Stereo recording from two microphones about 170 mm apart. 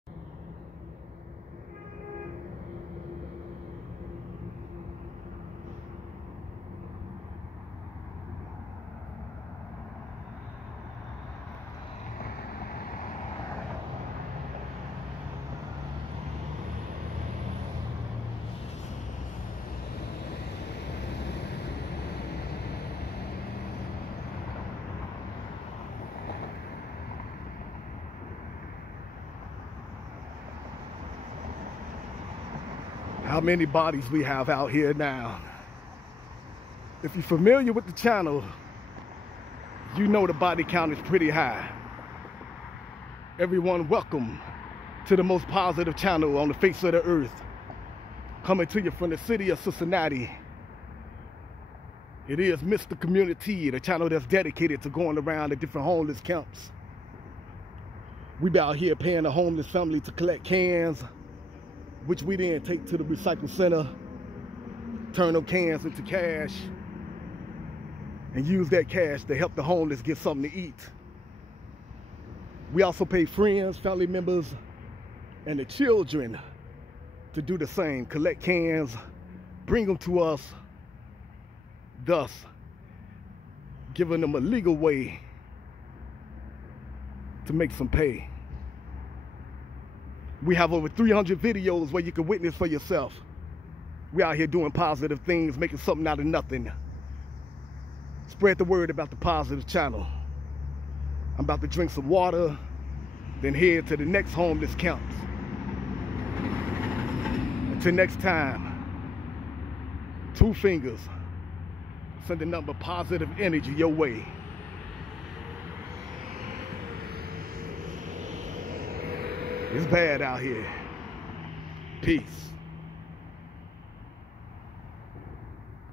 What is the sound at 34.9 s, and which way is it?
A man's voice, centre (ahead or behind).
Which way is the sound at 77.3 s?
40° right (ahead or behind).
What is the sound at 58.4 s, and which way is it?
Speech, 35° right (ahead or behind).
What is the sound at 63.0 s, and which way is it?
Speech, 45° right (ahead or behind).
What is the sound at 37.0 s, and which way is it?
Speech, 15° left (ahead or behind).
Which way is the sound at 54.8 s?
Centre (ahead or behind).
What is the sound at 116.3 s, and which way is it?
Vehicle, 65° right (ahead or behind).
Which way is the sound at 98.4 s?
15° right (ahead or behind).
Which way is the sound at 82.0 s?
Centre (ahead or behind).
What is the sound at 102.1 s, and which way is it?
Speech, centre (ahead or behind).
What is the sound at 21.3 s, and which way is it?
Vehicle, 75° left (ahead or behind).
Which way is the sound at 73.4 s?
30° right (ahead or behind).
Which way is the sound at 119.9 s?
15° right (ahead or behind).